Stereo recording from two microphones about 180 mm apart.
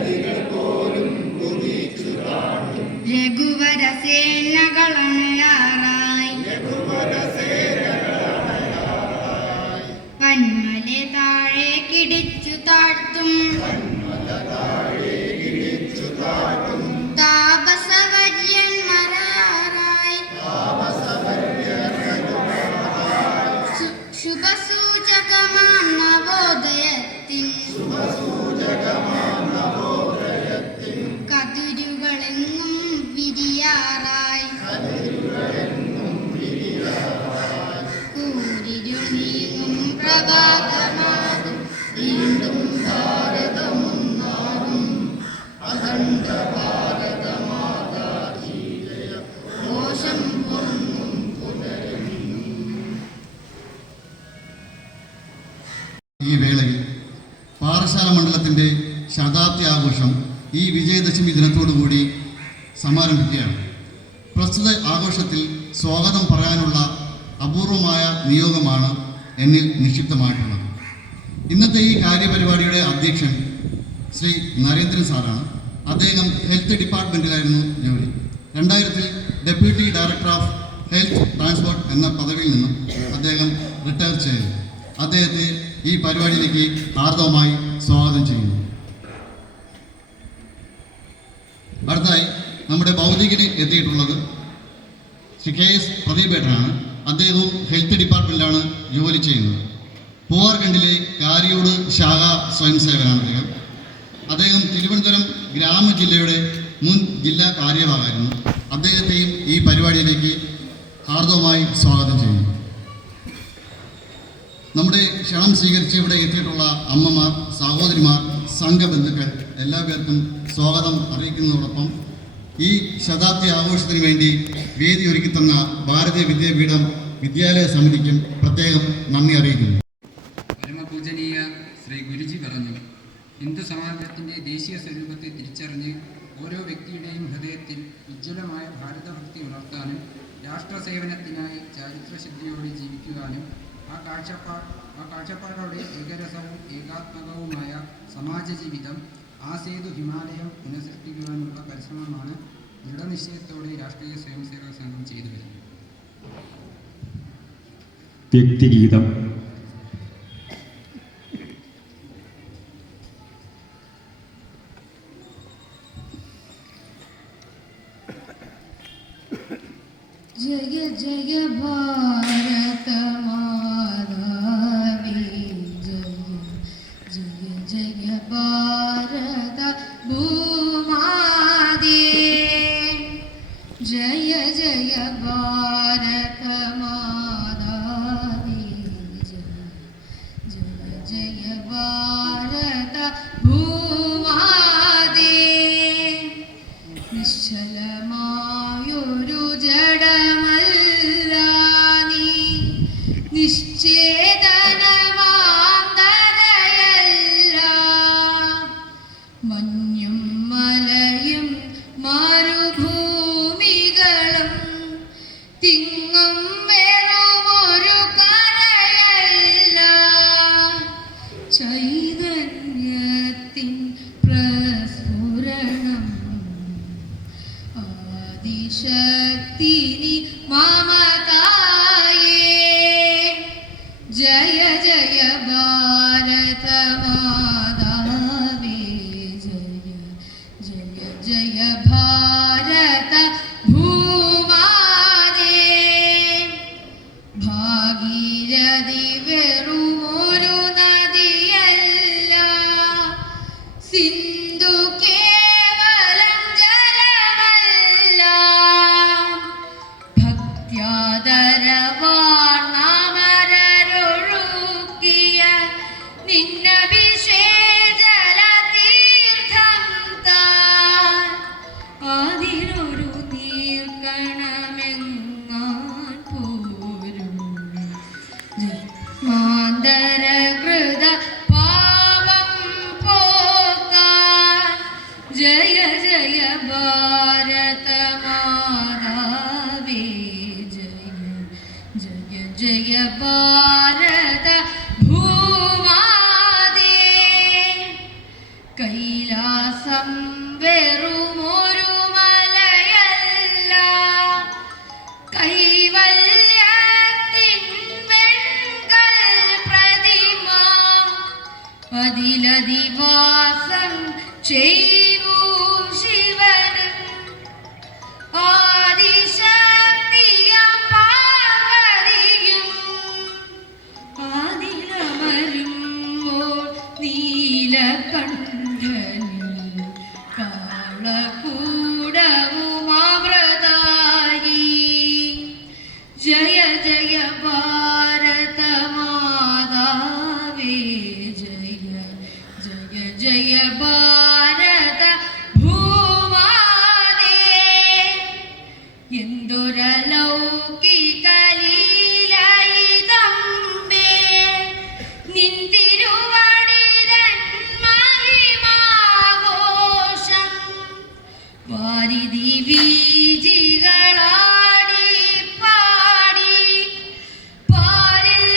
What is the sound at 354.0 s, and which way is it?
Child singing, 35° left (ahead or behind).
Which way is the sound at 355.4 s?
35° left (ahead or behind).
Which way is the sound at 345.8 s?
35° left (ahead or behind).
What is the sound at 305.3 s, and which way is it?
Music, 30° left (ahead or behind).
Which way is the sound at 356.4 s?
35° left (ahead or behind).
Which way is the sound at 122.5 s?
30° left (ahead or behind).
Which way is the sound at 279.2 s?
30° left (ahead or behind).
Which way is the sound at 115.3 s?
25° left (ahead or behind).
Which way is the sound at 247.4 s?
20° left (ahead or behind).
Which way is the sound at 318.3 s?
30° left (ahead or behind).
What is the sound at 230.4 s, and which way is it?
Female singing, 20° left (ahead or behind).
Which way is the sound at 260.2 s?
30° left (ahead or behind).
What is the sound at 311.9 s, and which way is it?
Music, 30° left (ahead or behind).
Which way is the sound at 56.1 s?
50° left (ahead or behind).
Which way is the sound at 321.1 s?
35° left (ahead or behind).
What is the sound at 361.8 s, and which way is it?
Female singing, 35° left (ahead or behind).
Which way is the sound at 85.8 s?
25° left (ahead or behind).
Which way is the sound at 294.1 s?
30° left (ahead or behind).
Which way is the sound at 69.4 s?
25° left (ahead or behind).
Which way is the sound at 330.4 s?
35° left (ahead or behind).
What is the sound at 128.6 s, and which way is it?
A man's voice, 85° left.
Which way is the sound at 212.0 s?
20° left (ahead or behind).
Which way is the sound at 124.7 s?
80° left.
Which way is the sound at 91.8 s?
25° left (ahead or behind).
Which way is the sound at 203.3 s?
20° left (ahead or behind).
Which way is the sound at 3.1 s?
45° left (ahead or behind).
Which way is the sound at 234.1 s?
20° left (ahead or behind).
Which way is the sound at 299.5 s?
30° left (ahead or behind).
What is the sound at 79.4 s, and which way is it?
A man's voice, 25° left (ahead or behind).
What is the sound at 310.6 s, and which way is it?
Child singing, 30° left (ahead or behind).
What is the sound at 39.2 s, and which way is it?
Music, 25° left (ahead or behind).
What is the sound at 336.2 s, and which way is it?
Singing, 35° left (ahead or behind).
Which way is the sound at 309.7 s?
30° left (ahead or behind).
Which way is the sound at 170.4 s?
20° left (ahead or behind).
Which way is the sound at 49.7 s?
25° left (ahead or behind).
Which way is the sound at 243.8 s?
20° left (ahead or behind).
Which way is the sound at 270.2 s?
30° left (ahead or behind).